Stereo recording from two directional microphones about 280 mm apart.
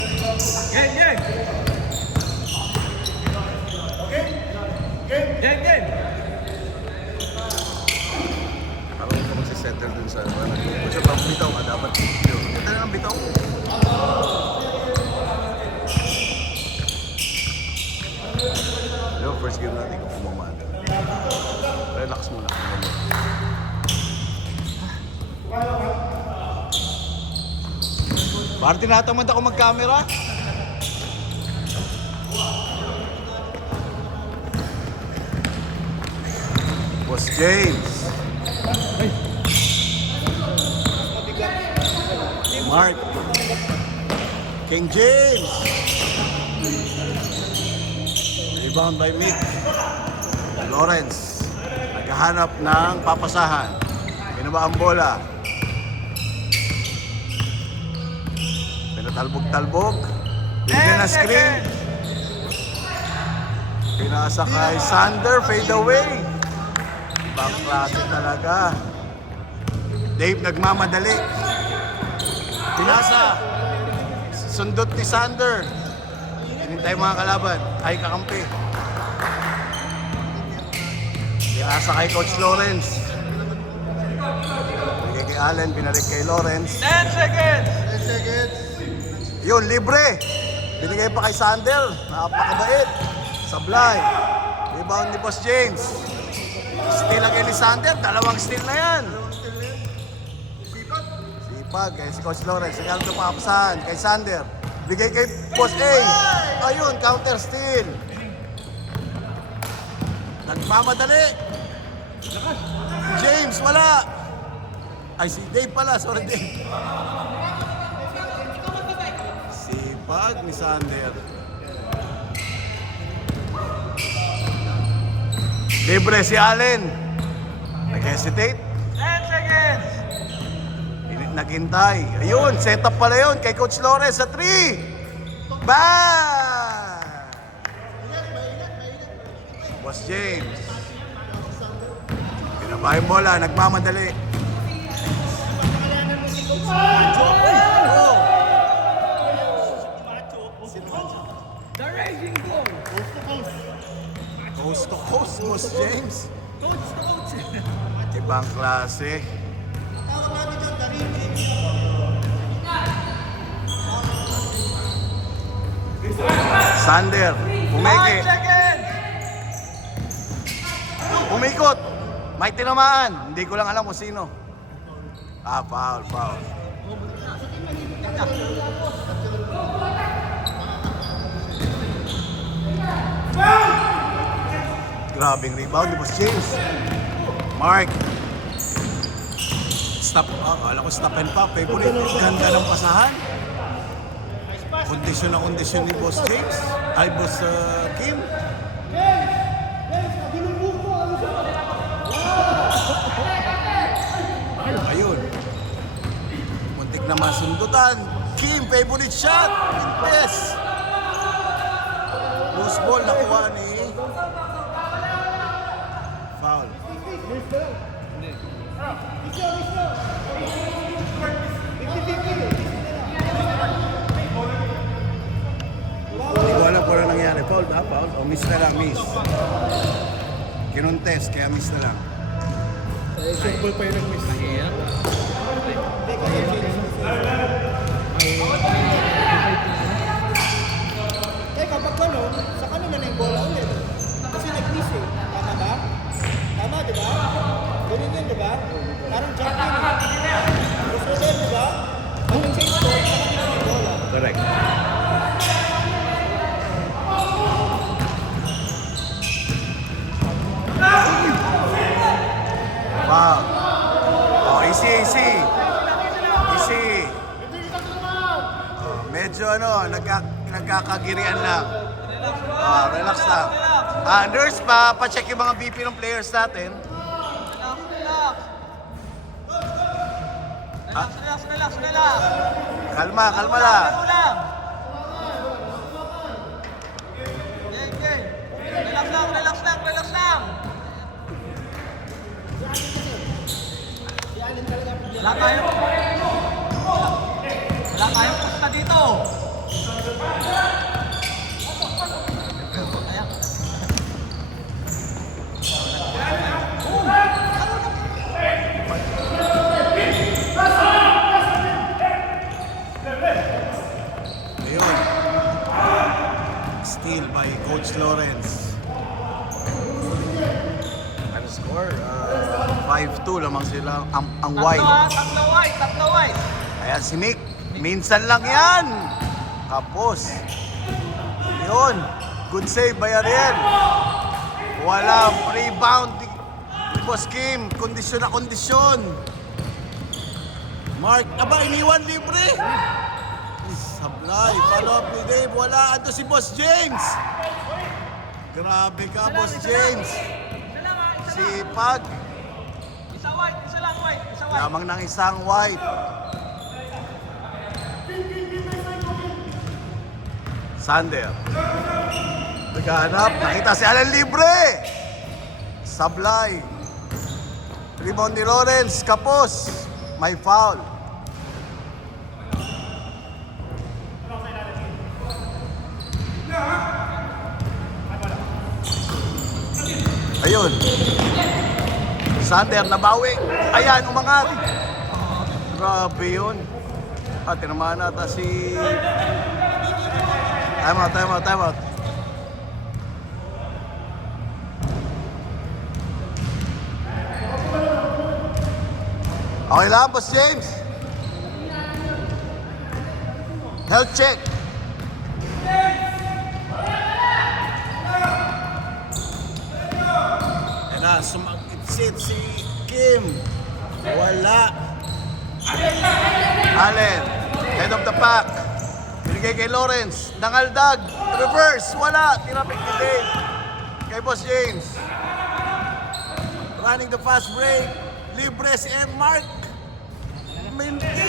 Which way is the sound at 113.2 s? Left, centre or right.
Centre.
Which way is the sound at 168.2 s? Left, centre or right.
Centre.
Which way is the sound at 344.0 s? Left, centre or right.
Right.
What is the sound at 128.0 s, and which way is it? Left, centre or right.
A man's voice, centre.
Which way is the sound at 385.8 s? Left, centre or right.
Centre.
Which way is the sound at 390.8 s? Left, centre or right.
Centre.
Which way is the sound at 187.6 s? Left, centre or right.
Centre.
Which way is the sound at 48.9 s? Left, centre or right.
Right.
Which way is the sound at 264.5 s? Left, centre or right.
Centre.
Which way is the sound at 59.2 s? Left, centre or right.
Centre.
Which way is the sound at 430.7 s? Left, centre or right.
Centre.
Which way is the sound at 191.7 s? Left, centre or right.
Right.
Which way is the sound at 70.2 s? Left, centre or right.
Centre.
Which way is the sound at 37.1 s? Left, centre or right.
Centre.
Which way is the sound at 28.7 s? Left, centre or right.
Left.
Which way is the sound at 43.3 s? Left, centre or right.
Centre.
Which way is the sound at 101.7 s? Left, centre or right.
Centre.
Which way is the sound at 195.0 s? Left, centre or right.
Right.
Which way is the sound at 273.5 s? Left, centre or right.
Right.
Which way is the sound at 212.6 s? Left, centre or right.
Centre.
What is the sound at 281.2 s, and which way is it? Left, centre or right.
Music, centre.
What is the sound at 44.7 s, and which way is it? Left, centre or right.
Speech, centre.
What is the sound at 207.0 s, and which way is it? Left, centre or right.
A man's voice, centre.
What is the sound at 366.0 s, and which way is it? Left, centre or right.
A man's voice, centre.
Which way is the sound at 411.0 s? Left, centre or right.
Right.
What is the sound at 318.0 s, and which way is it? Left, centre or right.
Speech, right.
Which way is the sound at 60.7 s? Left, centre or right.
Centre.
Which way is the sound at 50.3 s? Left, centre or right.
Centre.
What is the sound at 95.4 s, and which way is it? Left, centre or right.
A man's voice, centre.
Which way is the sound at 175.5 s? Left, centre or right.
Centre.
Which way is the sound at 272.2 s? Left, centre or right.
Right.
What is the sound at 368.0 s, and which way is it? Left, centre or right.
A man's voice, centre.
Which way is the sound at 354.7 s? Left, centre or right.
Centre.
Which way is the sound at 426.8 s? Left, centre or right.
Centre.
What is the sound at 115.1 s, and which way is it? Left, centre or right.
A man's voice, centre.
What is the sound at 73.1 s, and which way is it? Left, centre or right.
Speech, centre.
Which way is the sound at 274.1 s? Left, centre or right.
Centre.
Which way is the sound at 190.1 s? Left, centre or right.
Right.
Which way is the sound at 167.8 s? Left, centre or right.
Centre.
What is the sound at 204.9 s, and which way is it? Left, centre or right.
Basketball bounce, right.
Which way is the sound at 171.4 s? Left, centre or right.
Centre.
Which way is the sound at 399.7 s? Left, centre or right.
Centre.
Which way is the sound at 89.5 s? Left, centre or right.
Centre.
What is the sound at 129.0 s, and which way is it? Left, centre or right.
Music, centre.